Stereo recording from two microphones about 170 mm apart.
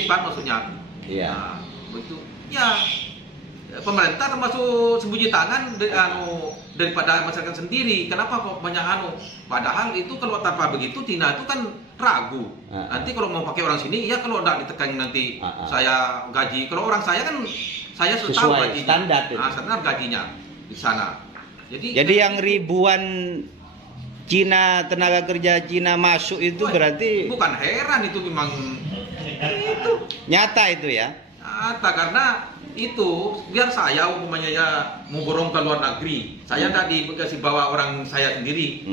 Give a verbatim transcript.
maksudnya. Iya. Nah, begitu. Ya, pemerintah termasuk sembunyi tangan dari, anu, daripada masyarakat sendiri. Kenapa kok banyak anu? Padahal itu kalau tanpa begitu Tina itu kan ragu. Uh-huh. Nanti kalau mau pakai orang sini, ya kalau tidak ditekan nanti uh-huh. saya gaji. Kalau orang saya kan saya sudah tahu gajinya. Standar, nah, standar gajinya di sana. Jadi, Jadi yang itu, ribuan Cina, tenaga kerja Cina masuk itu bukan, berarti bukan heran, itu memang itu nyata itu ya. Nyata, karena itu biar saya umpamanya ya mau borong ke luar negeri, saya tadi dikasih bawa orang saya sendiri.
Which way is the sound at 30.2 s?
40° right (ahead or behind).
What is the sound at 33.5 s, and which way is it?
A man's voice, 15° left (ahead or behind).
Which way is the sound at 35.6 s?
15° left (ahead or behind).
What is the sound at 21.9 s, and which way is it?
A man's voice, 40° right (ahead or behind).